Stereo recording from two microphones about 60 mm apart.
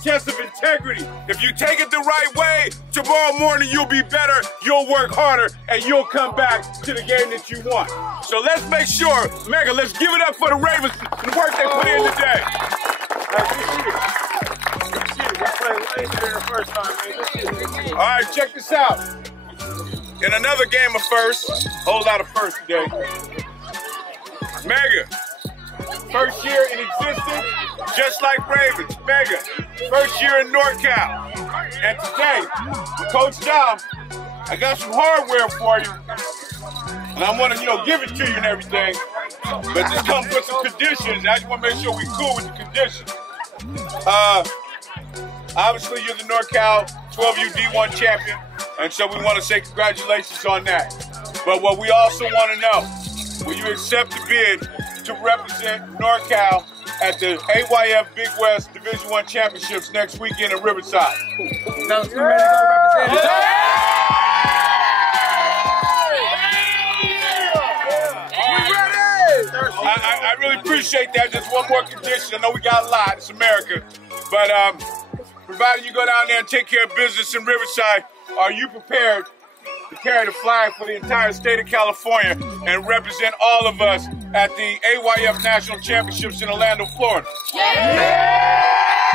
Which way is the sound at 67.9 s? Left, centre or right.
Centre.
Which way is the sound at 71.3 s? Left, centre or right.
Centre.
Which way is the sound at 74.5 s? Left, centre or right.
Centre.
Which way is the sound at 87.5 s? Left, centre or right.
Centre.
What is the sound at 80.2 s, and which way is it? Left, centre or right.
Music, centre.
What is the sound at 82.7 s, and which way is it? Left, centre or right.
Speech, centre.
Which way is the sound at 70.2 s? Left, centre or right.
Centre.